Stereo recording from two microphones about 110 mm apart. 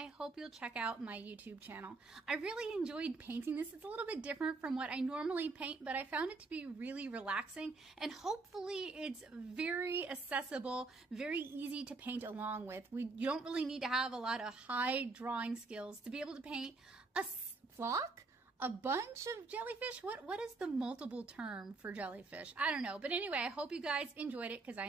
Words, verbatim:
I hope you'll check out my YouTube channel. I really enjoyed painting this. It's a little bit different from what I normally paint, but I found it to be really relaxing, and hopefully it's very accessible, very easy to paint along with. We, you don't really need to have a lot of high drawing skills to be able to paint a flock, a bunch of jellyfish. What, what is the multiple term for jellyfish? I don't know. But anyway, I hope you guys enjoyed it because I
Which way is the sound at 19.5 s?
15° right (ahead or behind).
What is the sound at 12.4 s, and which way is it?
Speech, 20° right (ahead or behind).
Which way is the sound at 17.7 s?
25° right (ahead or behind).